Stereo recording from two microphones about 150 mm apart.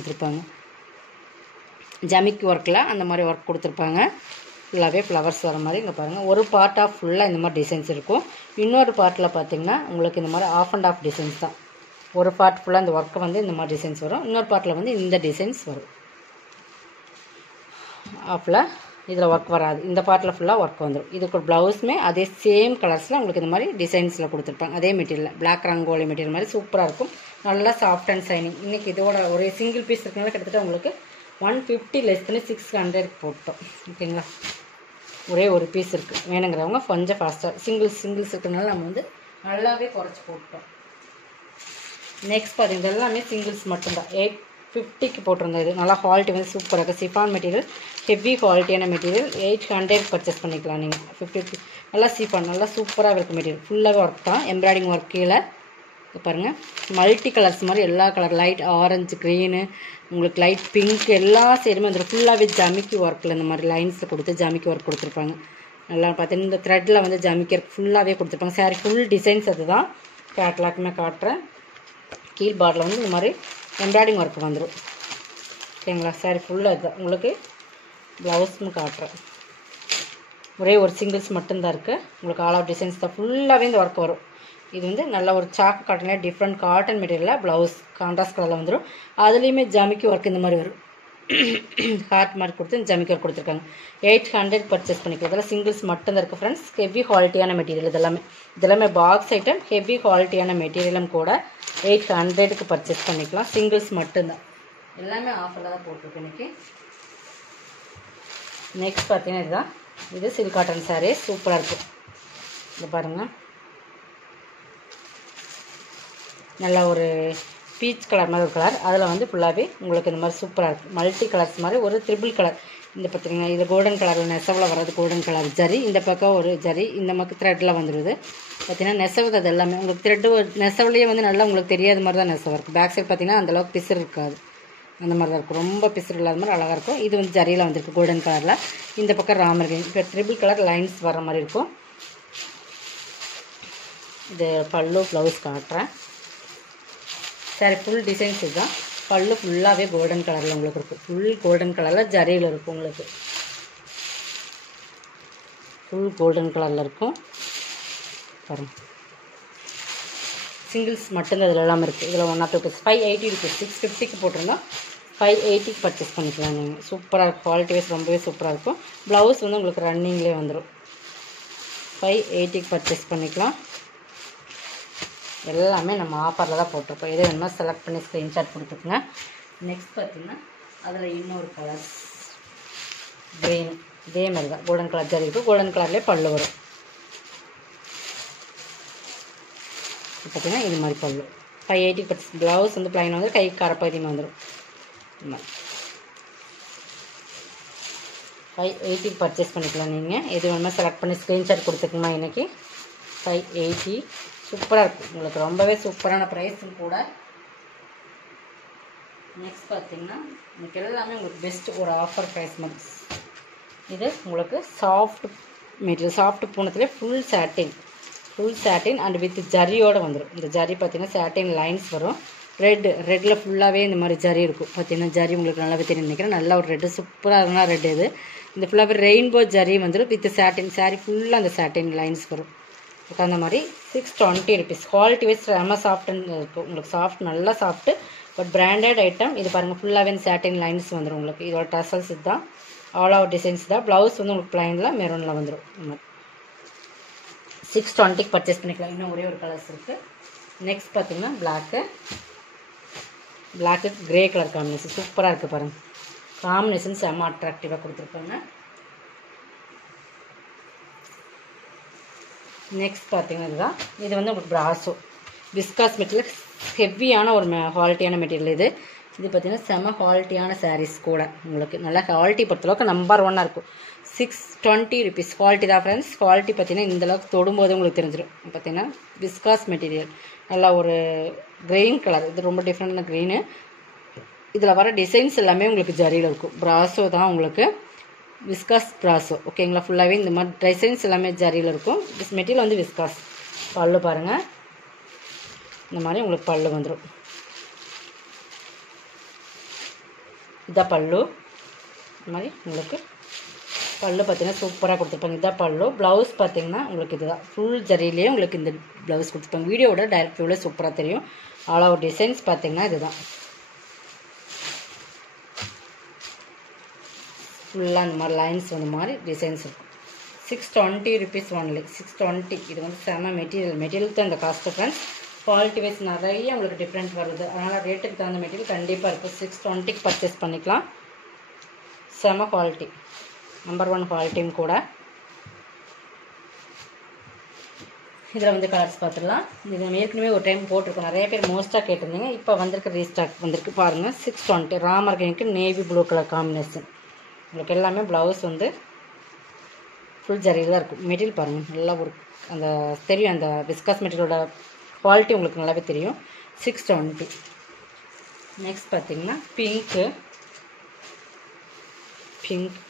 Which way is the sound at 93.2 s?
50° left (ahead or behind).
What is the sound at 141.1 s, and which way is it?
Speech, 40° left (ahead or behind).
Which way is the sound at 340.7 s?
50° left (ahead or behind).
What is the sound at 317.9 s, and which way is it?
Speech, 55° left (ahead or behind).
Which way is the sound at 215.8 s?
60° left (ahead or behind).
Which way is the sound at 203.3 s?
35° left (ahead or behind).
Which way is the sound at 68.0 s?
65° left (ahead or behind).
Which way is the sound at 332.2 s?
45° left (ahead or behind).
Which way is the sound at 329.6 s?
50° left (ahead or behind).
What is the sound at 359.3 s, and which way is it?
Speech, 40° left (ahead or behind).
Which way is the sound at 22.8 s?
55° left (ahead or behind).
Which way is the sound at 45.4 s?
40° left (ahead or behind).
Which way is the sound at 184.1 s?
30° left (ahead or behind).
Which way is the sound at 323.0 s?
80° left.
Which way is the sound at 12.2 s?
20° left (ahead or behind).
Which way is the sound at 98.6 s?
30° left (ahead or behind).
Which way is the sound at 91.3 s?
60° left (ahead or behind).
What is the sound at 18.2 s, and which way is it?
Speech, 35° left (ahead or behind).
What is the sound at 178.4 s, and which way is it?
Speech, 10° right (ahead or behind).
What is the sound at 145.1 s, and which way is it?
Speech, 30° left (ahead or behind).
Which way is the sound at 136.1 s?
70° left (ahead or behind).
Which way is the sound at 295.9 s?
40° left (ahead or behind).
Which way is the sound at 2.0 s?
65° left (ahead or behind).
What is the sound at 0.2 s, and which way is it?
Speech, 65° left (ahead or behind).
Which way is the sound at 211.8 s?
70° left (ahead or behind).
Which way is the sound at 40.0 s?
90° left.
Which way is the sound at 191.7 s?
50° left (ahead or behind).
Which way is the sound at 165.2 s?
35° left (ahead or behind).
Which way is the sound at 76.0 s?
55° left (ahead or behind).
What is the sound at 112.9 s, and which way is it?
Speech, 25° left (ahead or behind).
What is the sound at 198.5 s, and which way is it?
Speech, 35° left (ahead or behind).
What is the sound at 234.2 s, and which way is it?
Speech, 50° left (ahead or behind).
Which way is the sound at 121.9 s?
45° left (ahead or behind).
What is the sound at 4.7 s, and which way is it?
Speech, 55° left (ahead or behind).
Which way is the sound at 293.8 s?
35° left (ahead or behind).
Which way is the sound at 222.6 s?
60° left (ahead or behind).